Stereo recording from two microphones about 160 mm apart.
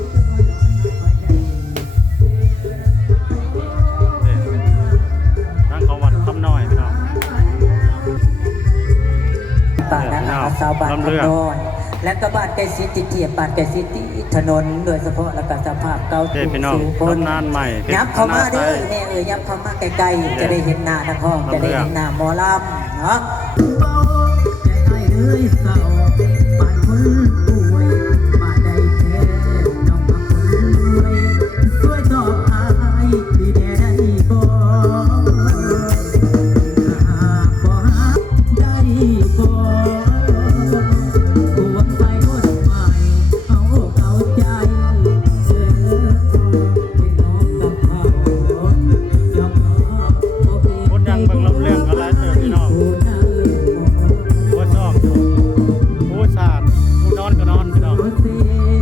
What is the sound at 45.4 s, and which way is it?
Music, 70° left (ahead or behind).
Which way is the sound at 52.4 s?
55° left (ahead or behind).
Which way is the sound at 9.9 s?
10° right (ahead or behind).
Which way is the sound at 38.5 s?
40° left (ahead or behind).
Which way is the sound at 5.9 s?
10° right (ahead or behind).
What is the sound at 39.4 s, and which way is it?
Music, 40° left (ahead or behind).